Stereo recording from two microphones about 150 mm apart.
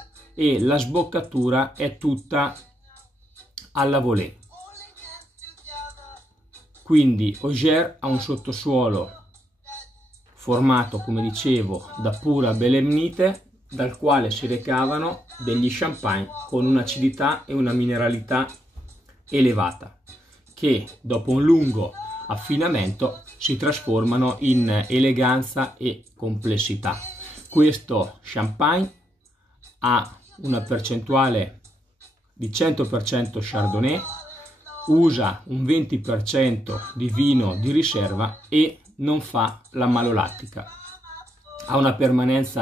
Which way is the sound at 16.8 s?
5° left (ahead or behind).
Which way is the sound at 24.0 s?
15° right (ahead or behind).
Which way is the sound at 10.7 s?
15° right (ahead or behind).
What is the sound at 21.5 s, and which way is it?
Speech, 15° right (ahead or behind).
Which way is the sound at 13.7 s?
Centre (ahead or behind).